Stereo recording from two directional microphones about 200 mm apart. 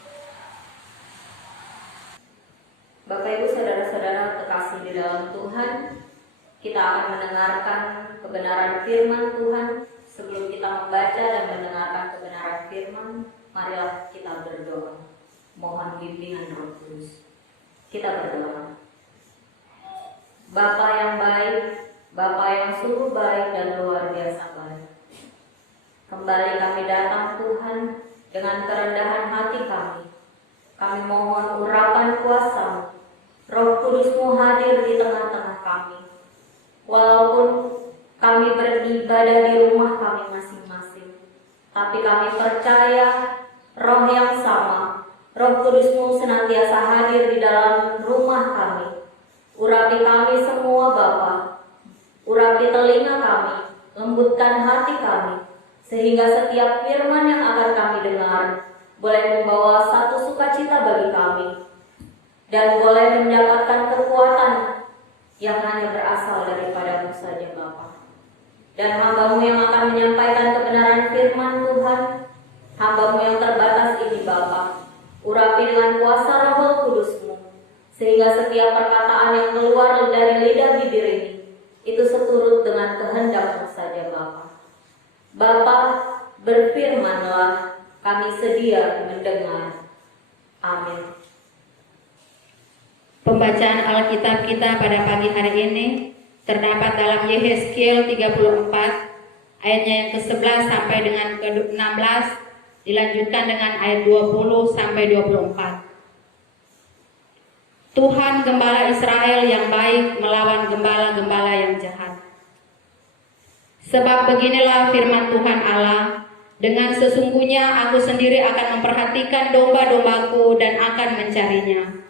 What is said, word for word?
Bapak Ibu saudara-saudara terkasih di dalam Tuhan, kita akan mendengarkan kebenaran firman Tuhan. Sebelum kita membaca dan mendengarkan kebenaran firman, marilah kita berdoa. Mohon bimbingan Roh Kudus. Kita berdoa. Bapa yang baik, Bapa yang sungguh baik dan luar biasa baik, kembali kami datang Tuhan dengan kerendahan hati kami. Kami mohon urapan kuasa-Mu, Roh Kudus-Mu hadir di tengah-tengah kami. Walaupun kami beribadah di rumah kami masing-masing, tapi kami percaya Roh yang sama, Roh Kudus-Mu senantiasa hadir di dalam rumah kami. Urapi kami semua Bapa, urapi telinga kami, lembutkan hati kami, sehingga setiap firman yang akan kami dengar boleh membawa satu sukacita bagi kami, dan boleh mendapatkan kekuatan yang hanya berasal daripada-Mu saja Bapa. Dan hamba-Mu yang akan menyampaikan kebenaran firman Tuhan, hamba-Mu yang terbatas ini Bapa, urapi dengan kuasa Roh Kudus-Mu, sehingga setiap perkataan yang keluar dari lidah bibir ini, itu seturut dengan kehendak-Mu saja Bapa. Bapa, berfirmanlah, kami sedia mendengar. Amin. Pembacaan Alkitab kita pada pagi hari ini terdapat dalam Yehezkiel tiga puluh empat ayatnya yang ke sebelas sampai dengan ke enam belas, dilanjutkan dengan ayat dua puluh sampai dua puluh empat. Tuhan gembala Israel yang baik melawan gembala-gembala yang jahat. Sebab beginilah firman Tuhan Allah, dengan sesungguhnya aku sendiri akan memperhatikan domba-dombaku dan akan mencarinya.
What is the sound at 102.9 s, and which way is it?
A woman's voice, 35° left (ahead or behind).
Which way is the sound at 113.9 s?
35° left (ahead or behind).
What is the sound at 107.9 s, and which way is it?
A woman's voice, 35° left (ahead or behind).